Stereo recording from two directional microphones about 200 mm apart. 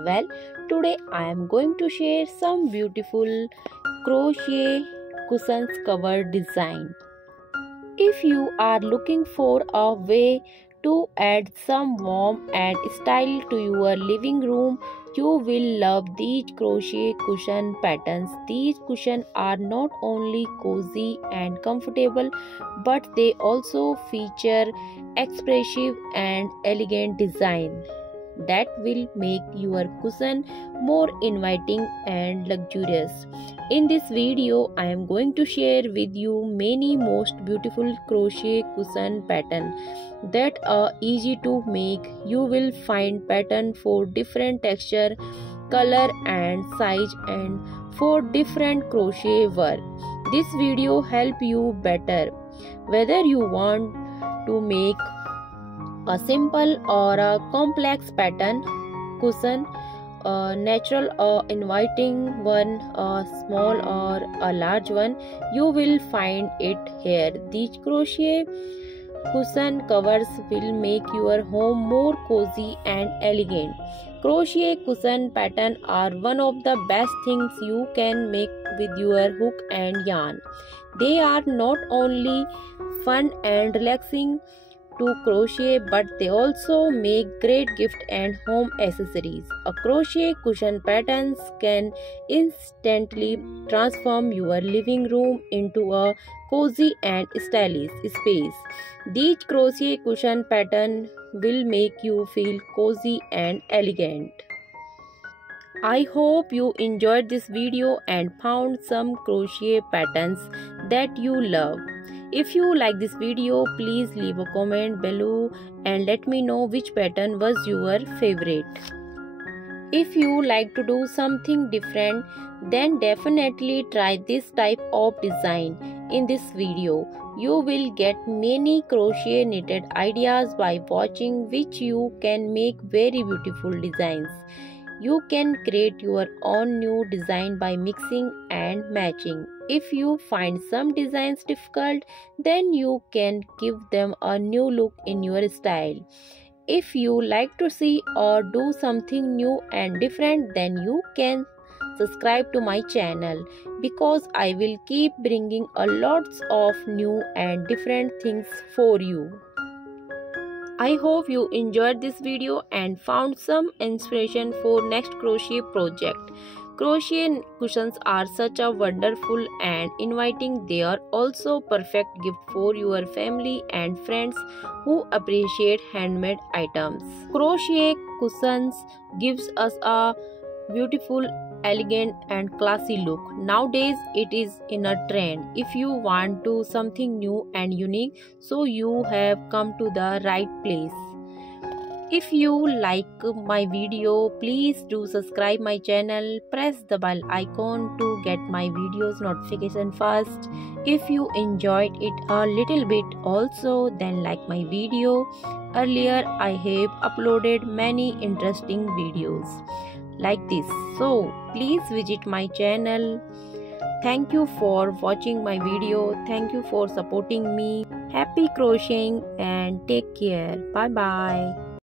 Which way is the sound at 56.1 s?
20° left (ahead or behind).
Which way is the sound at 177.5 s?
5° left (ahead or behind).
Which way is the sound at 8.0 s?
5° right (ahead or behind).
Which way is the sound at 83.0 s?
20° left (ahead or behind).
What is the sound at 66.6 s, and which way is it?
Speech, 55° left (ahead or behind).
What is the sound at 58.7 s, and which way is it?
Music, centre (ahead or behind).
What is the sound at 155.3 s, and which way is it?
Speech, 5° right (ahead or behind).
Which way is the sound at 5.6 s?
10° left (ahead or behind).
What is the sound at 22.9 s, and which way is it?
Speech, centre (ahead or behind).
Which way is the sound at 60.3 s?
20° left (ahead or behind).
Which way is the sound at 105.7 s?
5° right (ahead or behind).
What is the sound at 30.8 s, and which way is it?
Speech, 25° left (ahead or behind).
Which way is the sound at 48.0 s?
20° left (ahead or behind).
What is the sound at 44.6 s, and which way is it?
Music, 20° left (ahead or behind).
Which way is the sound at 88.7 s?
Centre (ahead or behind).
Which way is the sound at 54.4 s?
15° left (ahead or behind).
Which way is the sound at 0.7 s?
Centre (ahead or behind).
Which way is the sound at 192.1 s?
5° left (ahead or behind).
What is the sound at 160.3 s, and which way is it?
Speech, centre (ahead or behind).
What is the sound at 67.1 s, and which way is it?
A woman's voice, 20° left (ahead or behind).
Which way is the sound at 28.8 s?
50° left (ahead or behind).